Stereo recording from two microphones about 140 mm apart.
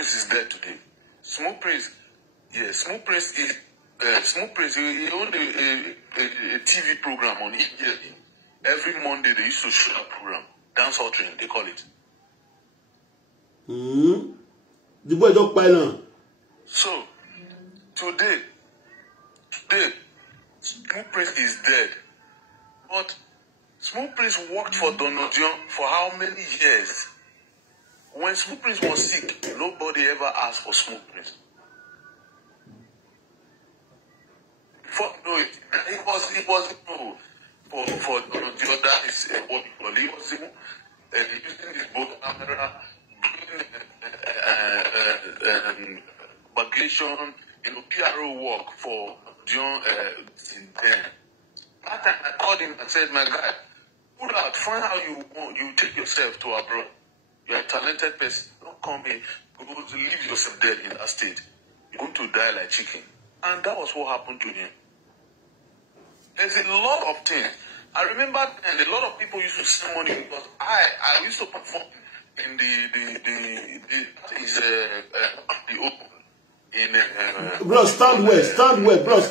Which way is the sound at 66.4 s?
15° left (ahead or behind).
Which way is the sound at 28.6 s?
20° left (ahead or behind).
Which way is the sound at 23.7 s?
15° left (ahead or behind).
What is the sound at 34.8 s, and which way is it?
A woman's voice, 20° left (ahead or behind).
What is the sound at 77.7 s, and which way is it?
A man's voice, centre (ahead or behind).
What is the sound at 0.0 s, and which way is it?
A man's voice, 20° left (ahead or behind).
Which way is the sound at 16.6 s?
15° left (ahead or behind).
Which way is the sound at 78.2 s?
25° left (ahead or behind).